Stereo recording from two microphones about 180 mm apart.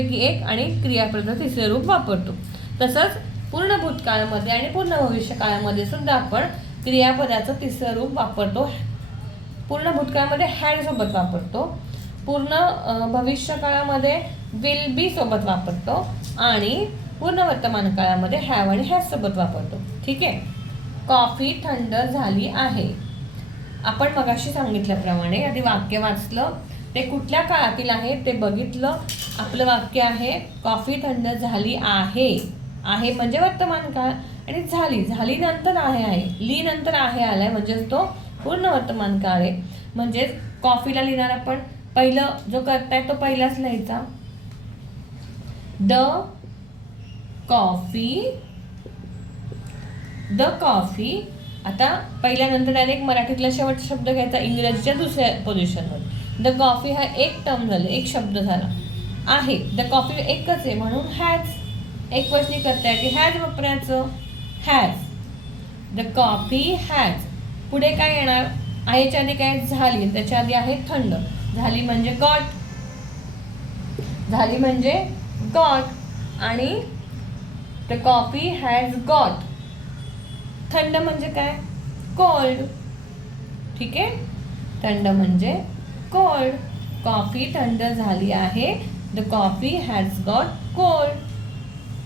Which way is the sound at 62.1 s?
35° right (ahead or behind).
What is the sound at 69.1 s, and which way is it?
A woman's voice, 40° right (ahead or behind).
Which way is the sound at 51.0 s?
45° right (ahead or behind).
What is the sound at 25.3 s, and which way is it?
A woman's voice, 40° right (ahead or behind).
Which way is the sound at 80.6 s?
40° right (ahead or behind).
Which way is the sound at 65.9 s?
40° right (ahead or behind).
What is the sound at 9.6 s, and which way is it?
A woman's voice, 30° right (ahead or behind).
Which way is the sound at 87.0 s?
45° right (ahead or behind).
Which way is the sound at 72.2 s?
40° right (ahead or behind).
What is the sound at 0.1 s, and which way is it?
A woman's voice, 25° right (ahead or behind).